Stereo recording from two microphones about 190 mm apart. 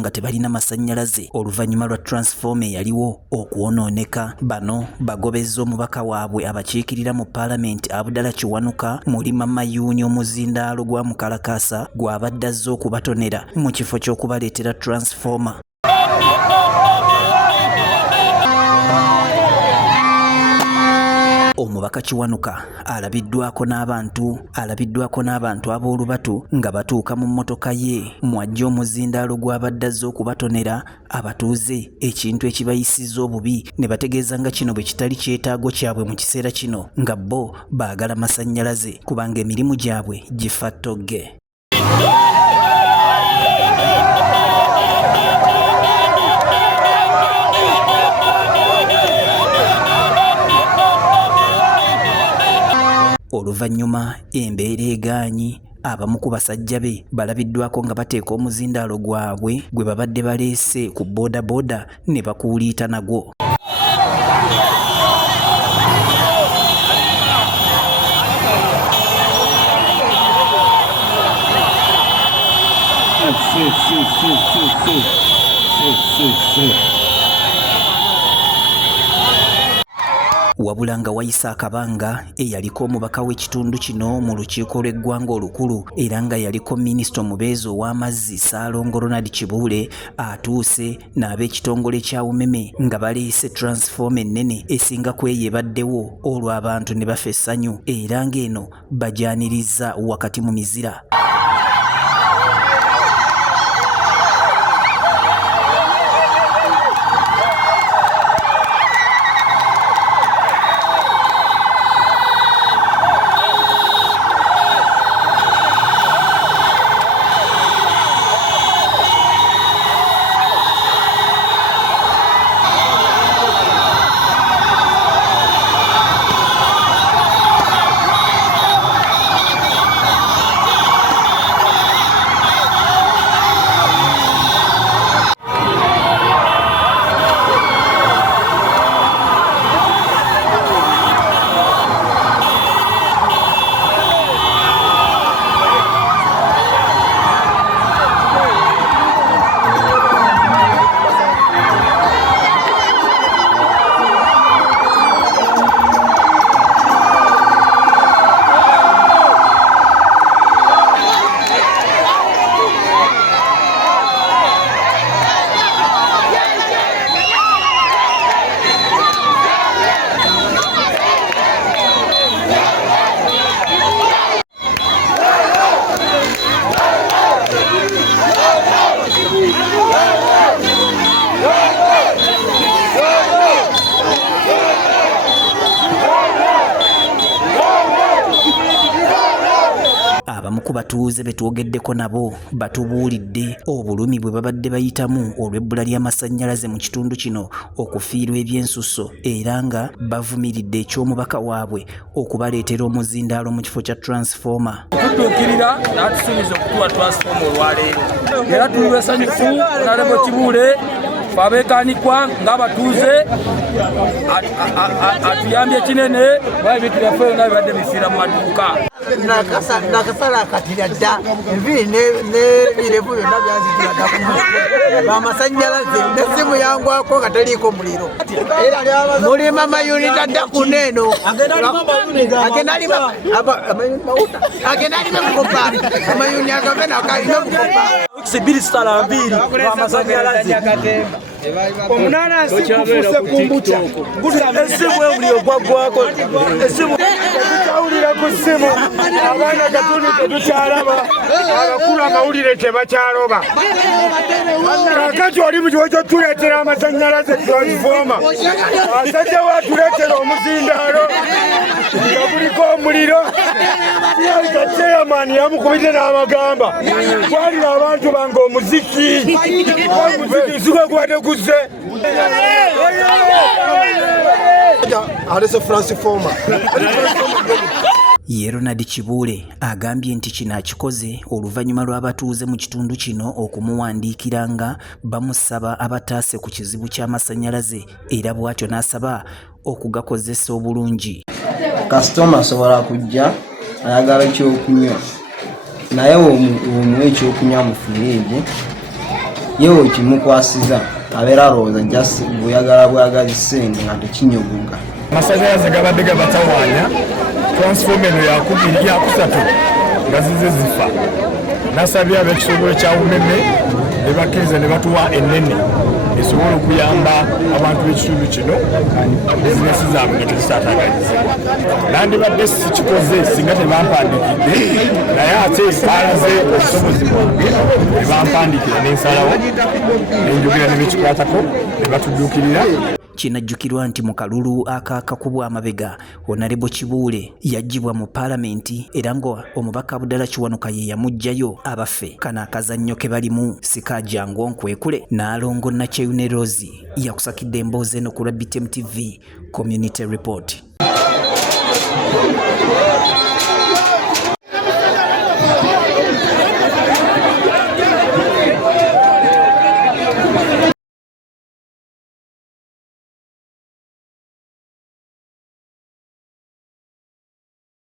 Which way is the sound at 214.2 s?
15° left (ahead or behind).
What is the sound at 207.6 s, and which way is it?
Speech, 15° left (ahead or behind).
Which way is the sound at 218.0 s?
10° left (ahead or behind).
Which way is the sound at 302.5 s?
10° left (ahead or behind).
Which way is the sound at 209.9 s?
10° left (ahead or behind).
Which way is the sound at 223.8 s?
15° right (ahead or behind).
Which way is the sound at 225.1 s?
10° left (ahead or behind).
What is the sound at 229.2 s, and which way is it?
A man's voice, 5° left (ahead or behind).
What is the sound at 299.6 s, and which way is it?
A man's voice, 10° left (ahead or behind).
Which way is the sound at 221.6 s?
5° left (ahead or behind).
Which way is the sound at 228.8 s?
20° left (ahead or behind).